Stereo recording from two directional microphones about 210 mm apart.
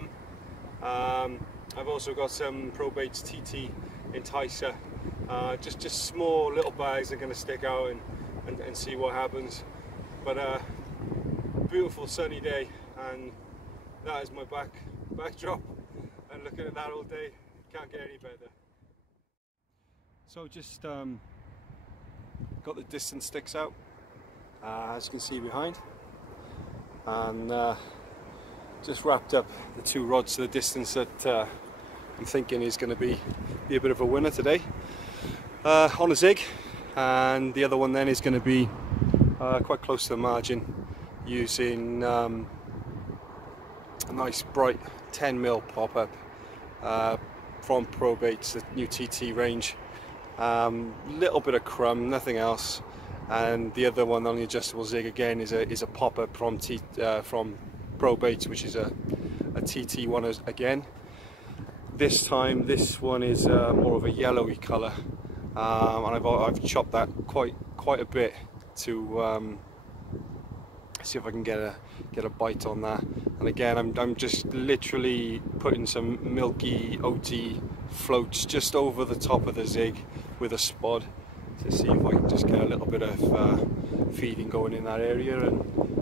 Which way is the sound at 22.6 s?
Centre (ahead or behind).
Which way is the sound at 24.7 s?
10° left (ahead or behind).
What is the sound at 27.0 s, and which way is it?
Speech, 20° left (ahead or behind).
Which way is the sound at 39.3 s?
10° left (ahead or behind).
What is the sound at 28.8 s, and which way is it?
Speech, 20° left (ahead or behind).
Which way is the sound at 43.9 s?
Centre (ahead or behind).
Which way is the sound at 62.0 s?
5° left (ahead or behind).